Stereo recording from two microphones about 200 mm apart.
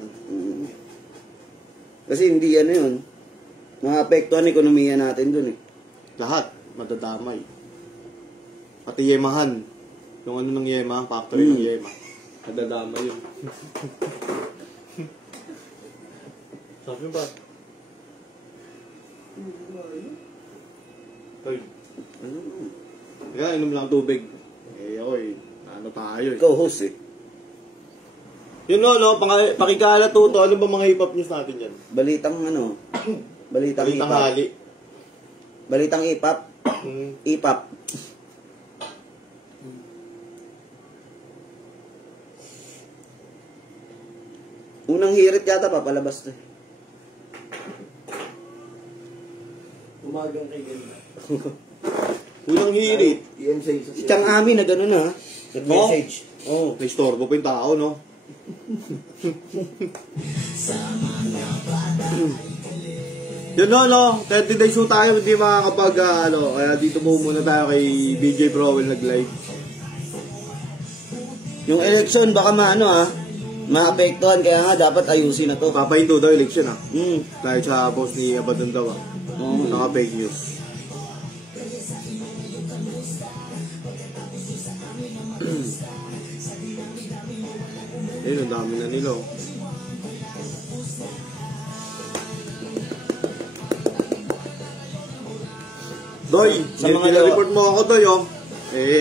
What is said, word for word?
Kasi hindi ano yun, maapektuhan ang ekonomiya natin dun eh. Lahat, madadamay. Pati Yemahan. Yung ano ng Yema, factory hmm. ng Yema. Madadamay yun. Sabi ba? Ay, ano? Kaya inom lang tubig. Eh ako eh, ano tayo eh. Ikaw host eh. Yun no, no, pakikalat to, ano ba mga hip-hop news natin yan? Balitang ano? Balitang, Balitang hip-hop. Hali. Balitang hip-hop. Hmm. Hip-hop. Unang hirit yata pa, palabas to. Umagang kay ganda. Unang hirit. Itang amin na gano'n na. Nag-message. Oo. Oh, naistorbo pa yung tao, no? Yun no, no, thirty days so tayo hindi makakapag uh, ano, kaya dito mo muna tayo kay B J Prowell nag-live. Yung election baka maano ah, maapektuhan kaya nga dapat ayusin na to. Papahinto daw election ah. Mm. Dahil sa post ni Abaddon daw ah. Mm. Naka fake news. Ayun, ang dami na nila. Doy, sa mga report mo ako, Doy, oh. Eh,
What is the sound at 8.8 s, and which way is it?
Speech, 20° left (ahead or behind).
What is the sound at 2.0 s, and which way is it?
Speech, 20° left (ahead or behind).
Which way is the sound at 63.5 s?
20° left (ahead or behind).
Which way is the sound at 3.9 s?
15° left (ahead or behind).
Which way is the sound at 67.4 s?
20° left (ahead or behind).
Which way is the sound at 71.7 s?
20° left (ahead or behind).